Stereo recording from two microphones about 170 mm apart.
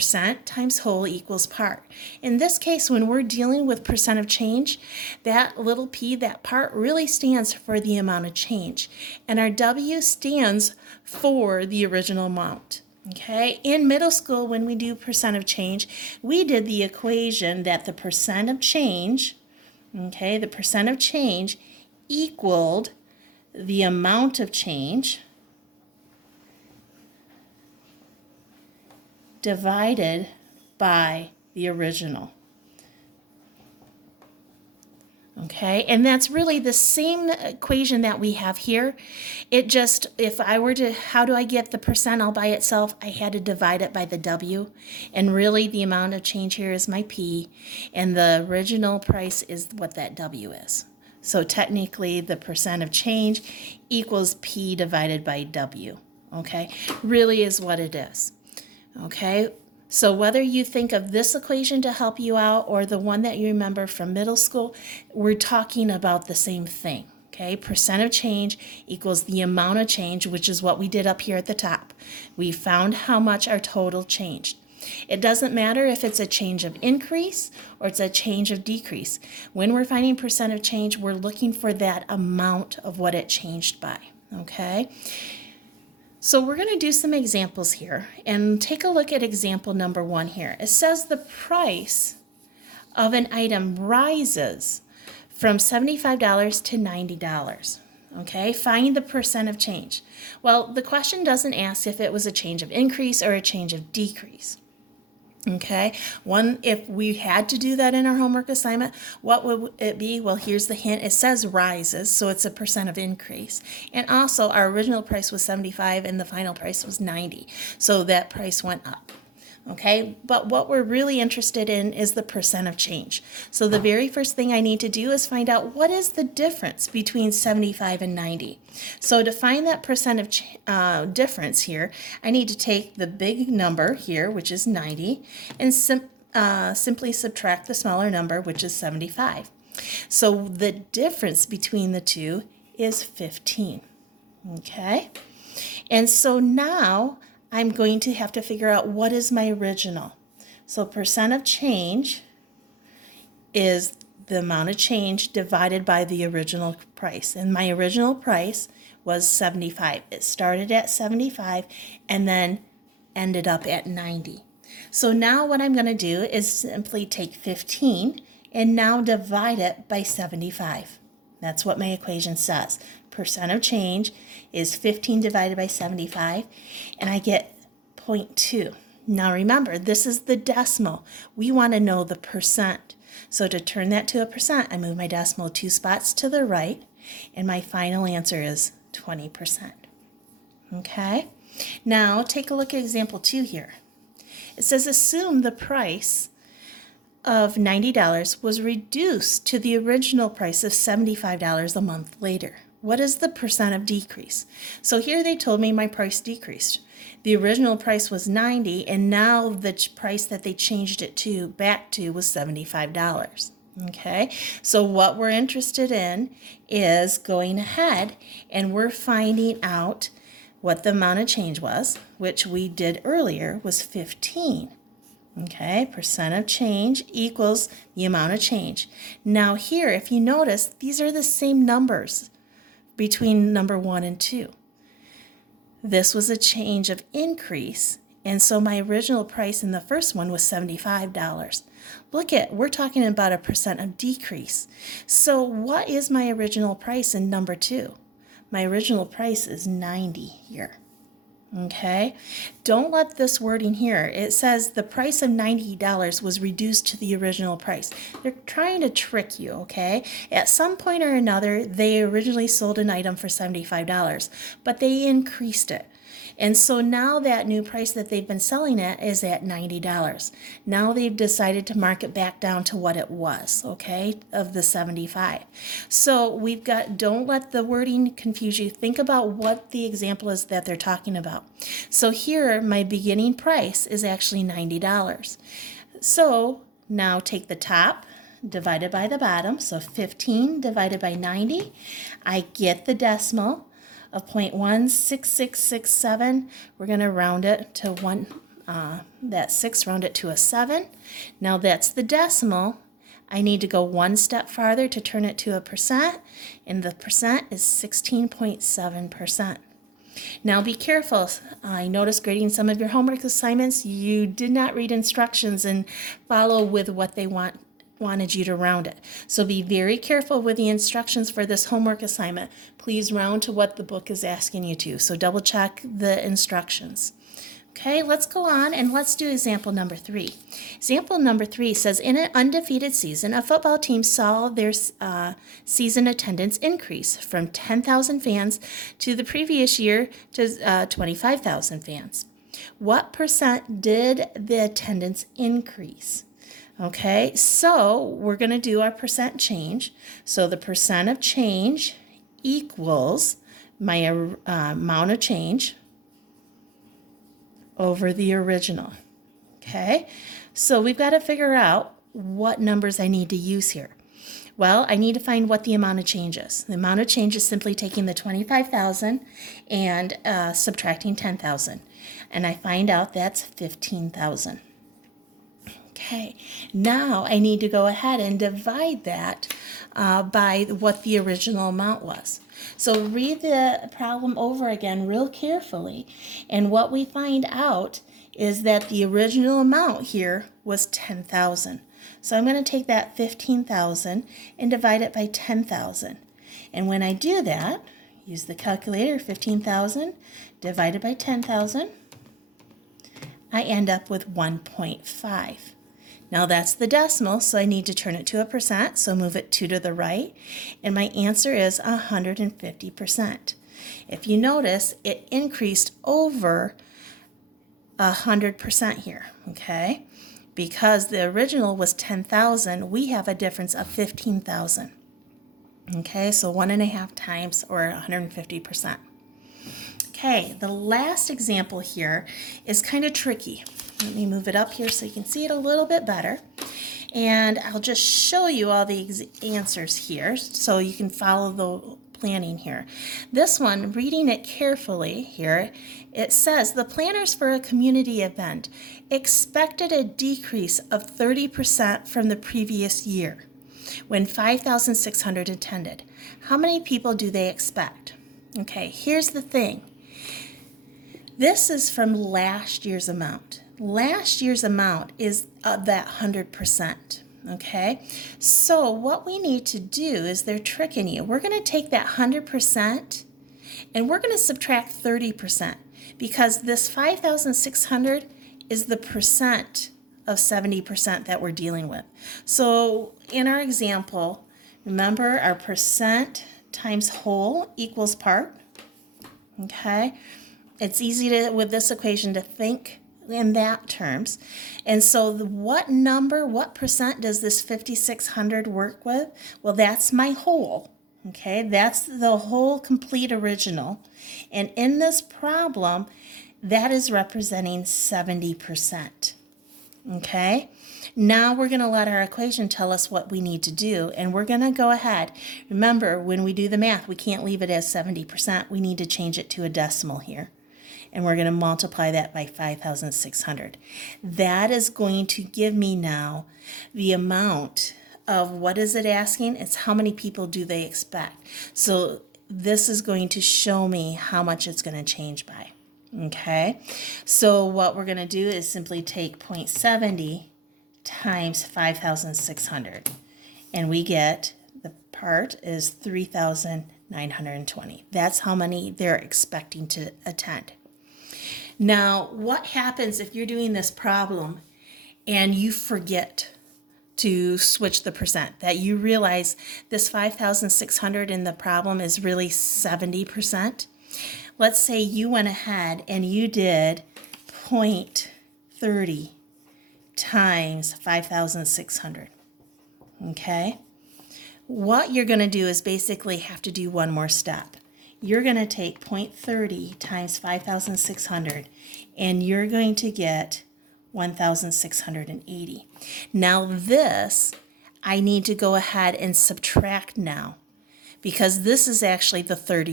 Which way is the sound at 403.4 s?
50° right (ahead or behind).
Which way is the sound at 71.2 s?
60° right (ahead or behind).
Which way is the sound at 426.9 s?
60° right (ahead or behind).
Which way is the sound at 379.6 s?
55° right (ahead or behind).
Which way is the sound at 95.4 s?
60° right (ahead or behind).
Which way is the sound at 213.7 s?
55° right (ahead or behind).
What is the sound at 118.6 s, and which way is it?
Speech, 60° right (ahead or behind).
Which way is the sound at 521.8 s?
50° right (ahead or behind).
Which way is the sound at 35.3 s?
50° right (ahead or behind).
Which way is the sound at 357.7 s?
55° right (ahead or behind).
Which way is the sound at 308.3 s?
55° right (ahead or behind).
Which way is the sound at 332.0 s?
55° right (ahead or behind).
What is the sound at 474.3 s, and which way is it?
A woman's voice, 60° right (ahead or behind).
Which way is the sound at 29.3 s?
50° right (ahead or behind).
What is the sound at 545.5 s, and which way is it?
Speech, 50° right (ahead or behind).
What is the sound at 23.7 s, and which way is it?
Speech, 50° right (ahead or behind).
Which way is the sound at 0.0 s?
60° right (ahead or behind).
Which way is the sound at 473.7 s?
60° right (ahead or behind).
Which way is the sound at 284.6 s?
60° right (ahead or behind).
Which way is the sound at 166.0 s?
50° right (ahead or behind).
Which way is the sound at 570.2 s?
55° right (ahead or behind).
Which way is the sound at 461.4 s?
60° right (ahead or behind).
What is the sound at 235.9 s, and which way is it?
Speech, 60° right (ahead or behind).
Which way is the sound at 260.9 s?
55° right (ahead or behind).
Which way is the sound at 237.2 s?
60° right (ahead or behind).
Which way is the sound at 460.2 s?
60° right (ahead or behind).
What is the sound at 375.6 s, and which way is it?
Speech, 50° right (ahead or behind).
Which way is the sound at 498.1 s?
55° right (ahead or behind).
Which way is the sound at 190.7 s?
55° right (ahead or behind).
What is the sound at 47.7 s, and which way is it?
A woman's voice, 60° right (ahead or behind).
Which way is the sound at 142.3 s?
50° right (ahead or behind).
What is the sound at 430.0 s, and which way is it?
A woman's voice, 60° right (ahead or behind).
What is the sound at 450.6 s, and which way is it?
A woman's voice, 60° right (ahead or behind).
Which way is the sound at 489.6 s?
55° right (ahead or behind).